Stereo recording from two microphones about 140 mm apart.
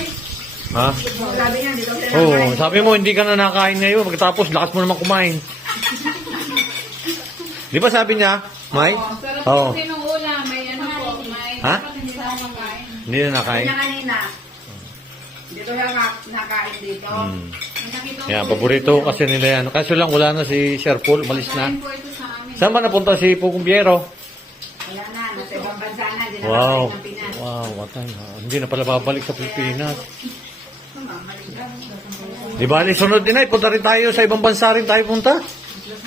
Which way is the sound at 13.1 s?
20° right (ahead or behind).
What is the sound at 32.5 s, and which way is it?
A man's voice, 15° right (ahead or behind).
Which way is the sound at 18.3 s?
5° right (ahead or behind).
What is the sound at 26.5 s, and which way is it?
Speech, 20° right (ahead or behind).